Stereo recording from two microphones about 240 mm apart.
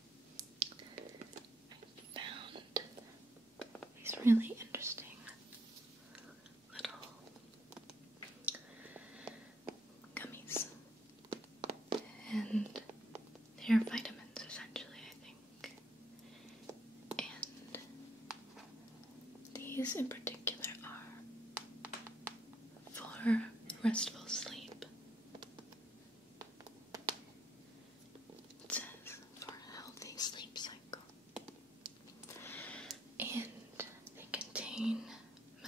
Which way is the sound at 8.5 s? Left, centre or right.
Centre.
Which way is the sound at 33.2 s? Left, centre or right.
Centre.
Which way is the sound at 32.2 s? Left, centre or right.
Centre.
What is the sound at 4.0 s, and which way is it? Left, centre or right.
Whispering, centre.